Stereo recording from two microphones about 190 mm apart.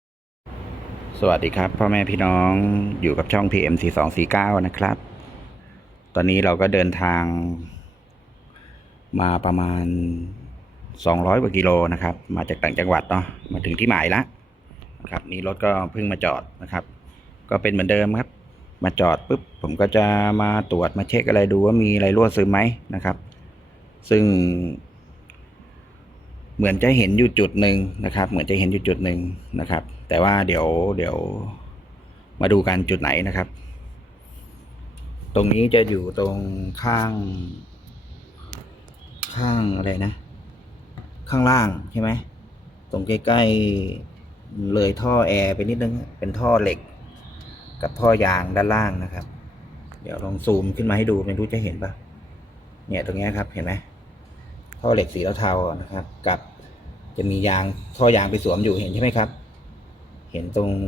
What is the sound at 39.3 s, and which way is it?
A man's voice, 25° left (ahead or behind).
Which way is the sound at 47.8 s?
15° left (ahead or behind).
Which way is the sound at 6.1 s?
15° left (ahead or behind).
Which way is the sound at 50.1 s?
10° left (ahead or behind).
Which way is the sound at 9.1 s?
35° left (ahead or behind).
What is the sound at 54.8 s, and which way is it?
Speech, 30° left (ahead or behind).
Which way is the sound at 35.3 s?
35° left (ahead or behind).